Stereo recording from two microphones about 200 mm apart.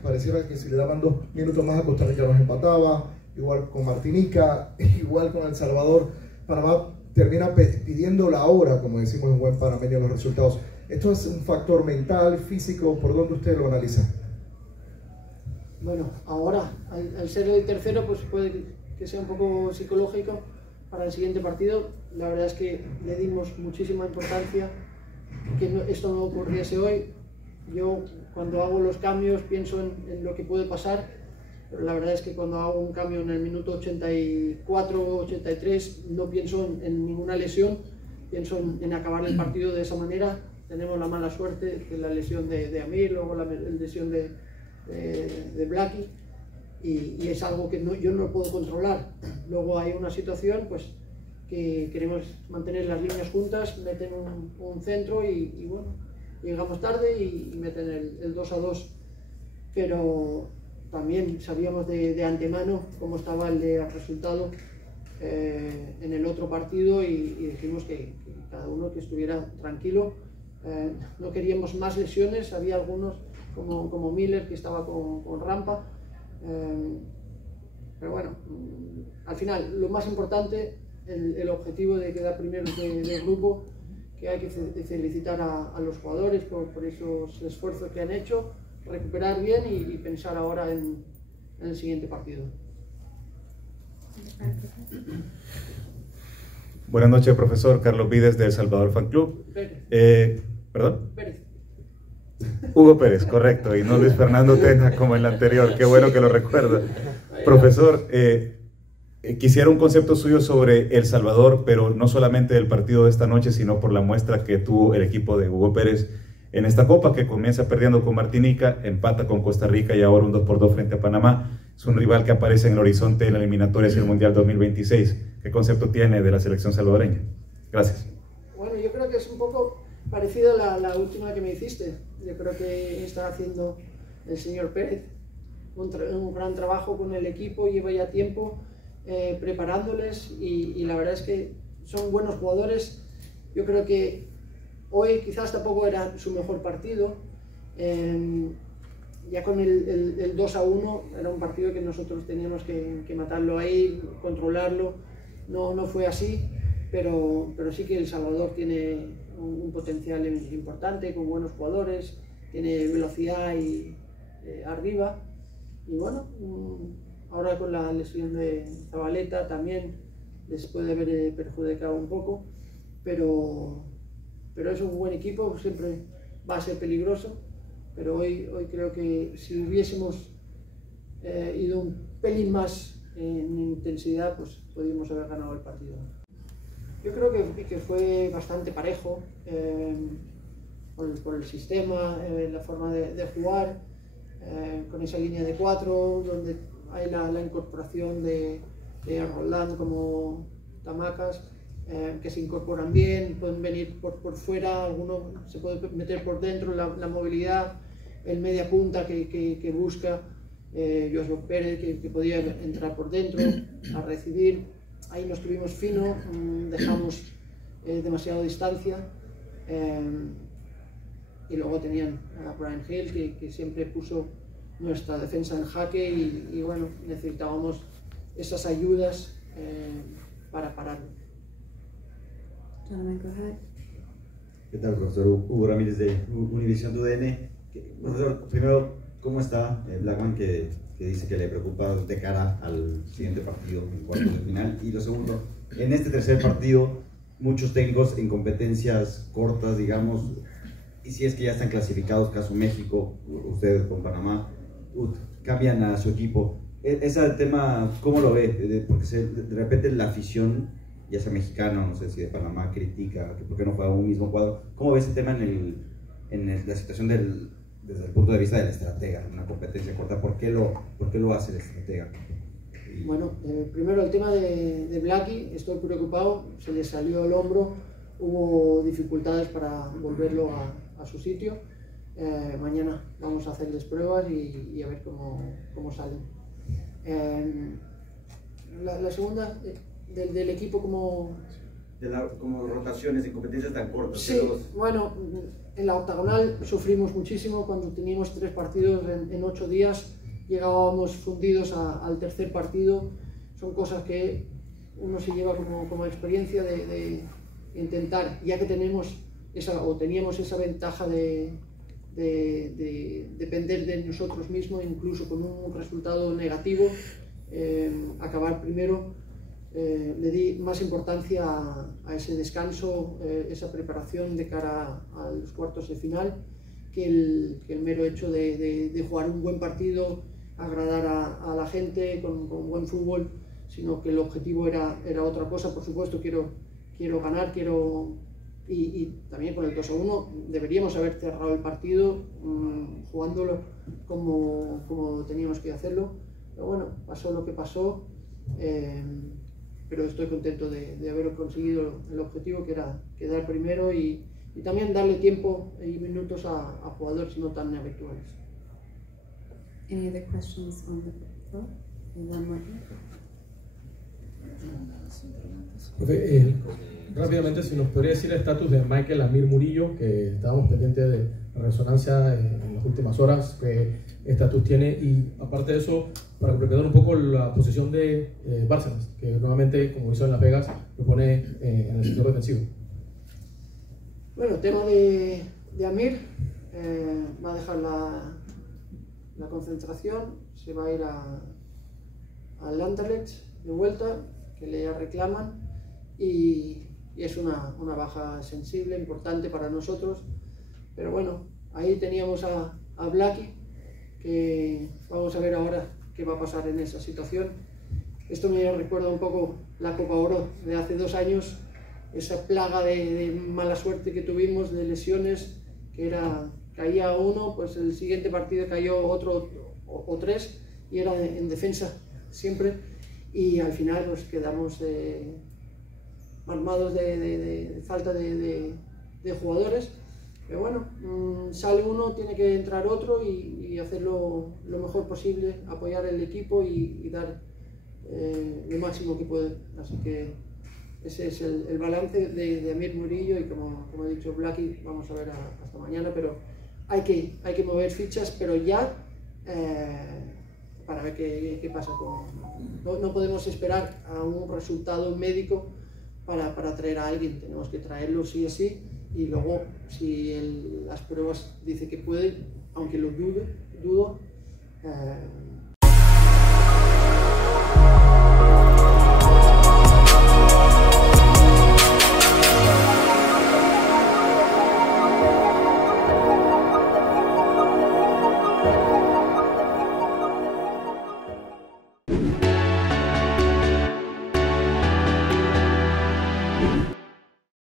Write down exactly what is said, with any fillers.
Pareciera que si le daban dos minutos más a Costa Rica nos empataba, igual con Martinica, igual con El Salvador. Panamá termina pidiendo la hora, como decimos en buen panameño, los resultados. ¿Esto es un factor mental, físico? ¿Por dónde usted lo analiza? Bueno, ahora, al, al ser el tercero, pues puede que sea un poco psicológico para el siguiente partido. La verdad es que le dimos muchísima importancia que no, esto no ocurriese hoy. Yo cuando hago los cambios pienso en, en lo que puede pasar, pero la verdad es que cuando hago un cambio en el minuto ochenta y cuatro, ochenta y tres no pienso en, en ninguna lesión, pienso en, en acabar el partido de esa manera. Tenemos la mala suerte que la lesión de, de Amir, luego la lesión de, de, de Blackie, y, y es algo que no, yo no lo puedo controlar. Luego hay una situación pues que queremos mantener las líneas juntas, meten un, un centro y, y bueno, llegamos tarde y, y meten el, el dos a dos, pero también sabíamos de, de antemano cómo estaba el, de, el resultado eh, en el otro partido y, y dijimos que, que cada uno que estuviera tranquilo. Eh, no queríamos más lesiones, había algunos como, como Miller que estaba con, con rampa, eh, pero bueno, al final lo más importante, el, el objetivo de quedar primeros de, de grupo, que hay que felicitar a, a los jugadores por, por esos esfuerzos que han hecho, recuperar bien y, y pensar ahora en, en el siguiente partido. Buenas noches, profesor. Carlos Vides de El Salvador Fan Club. Eh, ¿Perdón? Pérez. Hugo Pérez, correcto, y no Luis Fernando Tena como en la anterior. Qué bueno que lo recuerda. Profesor, eh, quisiera un concepto suyo sobre El Salvador, pero no solamente del partido de esta noche, sino por la muestra que tuvo el equipo de Hugo Pérez en esta Copa, que comienza perdiendo con Martinica, empata con Costa Rica y ahora un dos por dos frente a Panamá. Es un rival que aparece en el horizonte en la eliminatoria hacia el Mundial dos mil veintiséis. ¿Qué concepto tiene de la selección salvadoreña? Gracias. Bueno, yo creo que es un poco parecido a la, la última que me hiciste. Yo creo que está haciendo el señor Pérez un, un gran trabajo con el equipo, lleva ya tiempo eh, preparándoles y, y la verdad es que son buenos jugadores. Yo creo que hoy quizás tampoco era su mejor partido. Eh, ya con el, el, el dos a uno era un partido que nosotros teníamos que, que matarlo ahí, controlarlo. No, no fue así, pero, pero sí que El Salvador tiene un, un potencial importante, con buenos jugadores, tiene velocidad y, eh, arriba. Y bueno, ahora con la lesión de Zabaleta también les puede haber perjudicado un poco, pero, pero es un buen equipo, siempre va a ser peligroso. Pero hoy, hoy creo que si hubiésemos eh, ido un pelín más en intensidad, pues podríamos haber ganado el partido. Yo creo que, que fue bastante parejo eh, por, por el sistema, eh, la forma de, de jugar, eh, con esa línea de cuatro, donde hay la, la incorporación de, de Roland como Tamacas, eh, que se incorporan bien, pueden venir por, por fuera, alguno se puede meter por dentro, la, la movilidad, el media punta que, que, que busca eh, Joshua Pérez, que, que podía entrar por dentro a recibir. Ahí nos tuvimos fino, dejamos eh, demasiada distancia, eh, y luego tenían a Brian Hill, que, que siempre puso nuestra defensa en jaque y, y bueno, necesitábamos esas ayudas eh, para pararlo. ¿Qué tal, profesor? Hugo Ramírez de Univisión U D N. Profesor, primero, ¿cómo está Blackman, que, que dice que le preocupa de cara al siguiente partido en cuartos de final? Y lo segundo, en este tercer partido, muchos técnicos en competencias cortas, digamos, Y si es que ya están clasificados, caso México, ustedes con Panamá, cambian a su equipo. Ese tema, ¿cómo lo ve? Porque se, de repente la afición, ya sea mexicana, no sé si de Panamá, critica que por qué no juega un mismo cuadro. ¿Cómo ve ese tema en, el, en el, la situación del, desde el punto de vista del estratega, una competencia corta? ¿Por qué lo, por qué lo hace el estratega? Y... Bueno, eh, primero el tema de, de Blacky, estoy preocupado, se le salió el hombro, hubo dificultades para volverlo a, a su sitio. Eh, mañana vamos a hacerles pruebas y, y a ver cómo, cómo salen. Eh, la, la segunda, eh, del, del equipo como... De la, como rotaciones en competencias tan cortas. Sí, los... bueno, en la octagonal sufrimos muchísimo cuando teníamos tres partidos en, en ocho días, llegábamos fundidos a, al tercer partido. Son cosas que uno se lleva como, como experiencia de, de intentar, ya que tenemos esa, o teníamos esa ventaja de, de, de depender de nosotros mismos, incluso con un resultado negativo, eh, acabar primero. Eh, le di más importancia a, a ese descanso, eh, esa preparación de cara a, a los cuartos de final, que el, que el mero hecho de, de, de jugar un buen partido, agradar a, a la gente con, con buen fútbol, sino que el objetivo era, era otra cosa. Por supuesto, quiero, quiero ganar, quiero y, y también con el dos a uno deberíamos haber cerrado el partido mmm, jugándolo como, como teníamos que hacerlo, pero bueno, pasó lo que pasó. Eh, pero estoy contento de, de haber conseguido el objetivo, que era quedar primero y, y también darle tiempo y minutos a, a jugadores no tan habituales. Any other questions on the floor? One more. Profe, eh, rápidamente, si nos podría decir el estatus de Michael Amir Murillo, que estábamos pendientes de resonancia en las últimas horas, qué estatus tiene, y aparte de eso, para complementar un poco la posición de eh, Bárcenas, que nuevamente, como hizo en Las Vegas, lo pone eh, en el sector defensivo. Bueno, tema de, de Amir, eh, va a dejar la, la concentración, se va a ir a, al Anderlecht de vuelta, que le reclaman, y, y es una, una baja sensible, importante para nosotros, pero bueno, ahí teníamos a, a Blacky, que vamos a ver ahora qué va a pasar en esa situación. Esto me recuerda un poco la Copa Oro de hace dos años, esa plaga de, de mala suerte que tuvimos, de lesiones, que era, caía uno, pues el siguiente partido cayó otro o, o tres, y era en defensa siempre, y al final pues quedamos eh, armados de, de, de, de falta de, de, de jugadores. Pero bueno, mmm, sale uno, tiene que entrar otro y, y hacerlo lo mejor posible, apoyar el equipo y, y dar eh, lo máximo que puede. Así que ese es el, el balance de, de Amir Murillo, y como, como he dicho, Blacky, vamos a ver a, hasta mañana, pero hay que, hay que mover fichas, pero ya eh, para ver qué, qué pasa con... No, no podemos esperar a un resultado médico para, para traer a alguien, tenemos que traerlo sí o sí. Y luego, si el, las pruebas dicen que puede, aunque lo dudo, dudo eh,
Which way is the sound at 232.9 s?
50° left (ahead or behind).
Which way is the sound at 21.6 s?
55° left (ahead or behind).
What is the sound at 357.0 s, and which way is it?
A man's voice, 50° left (ahead or behind).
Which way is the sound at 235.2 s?
55° left (ahead or behind).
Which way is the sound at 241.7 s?
50° left (ahead or behind).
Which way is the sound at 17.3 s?
55° left (ahead or behind).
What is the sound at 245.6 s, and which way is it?
Speech, 55° left (ahead or behind).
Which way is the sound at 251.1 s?
55° left (ahead or behind).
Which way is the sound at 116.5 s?
Centre (ahead or behind).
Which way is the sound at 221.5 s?
50° left (ahead or behind).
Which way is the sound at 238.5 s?
55° left (ahead or behind).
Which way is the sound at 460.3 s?
50° left (ahead or behind).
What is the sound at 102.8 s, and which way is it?
A man's voice, centre (ahead or behind).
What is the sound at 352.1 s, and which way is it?
A man's voice, 50° left (ahead or behind).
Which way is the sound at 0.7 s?
55° left (ahead or behind).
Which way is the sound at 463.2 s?
50° left (ahead or behind).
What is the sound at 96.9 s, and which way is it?
A man's voice, centre (ahead or behind).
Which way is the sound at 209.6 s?
55° left (ahead or behind).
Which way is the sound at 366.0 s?
50° left (ahead or behind).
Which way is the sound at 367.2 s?
50° left (ahead or behind).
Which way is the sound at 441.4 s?
55° left (ahead or behind).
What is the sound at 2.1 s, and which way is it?
A man's voice, 50° left (ahead or behind).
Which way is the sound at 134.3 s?
55° left (ahead or behind).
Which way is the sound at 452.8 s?
50° left (ahead or behind).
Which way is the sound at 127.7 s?
10° left (ahead or behind).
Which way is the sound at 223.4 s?
50° left (ahead or behind).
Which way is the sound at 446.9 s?
50° left (ahead or behind).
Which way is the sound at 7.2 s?
50° left (ahead or behind).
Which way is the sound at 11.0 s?
55° left (ahead or behind).